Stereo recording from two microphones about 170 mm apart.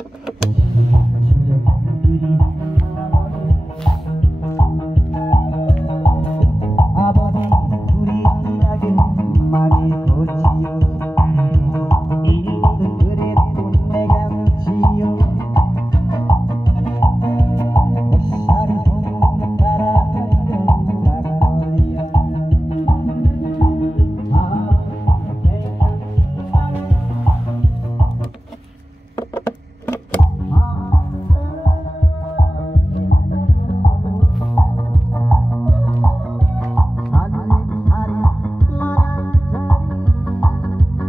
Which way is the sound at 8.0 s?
20° left (ahead or behind).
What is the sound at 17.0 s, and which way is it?
Music, 25° left (ahead or behind).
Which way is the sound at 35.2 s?
5° left (ahead or behind).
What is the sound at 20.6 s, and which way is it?
Music, 25° left (ahead or behind).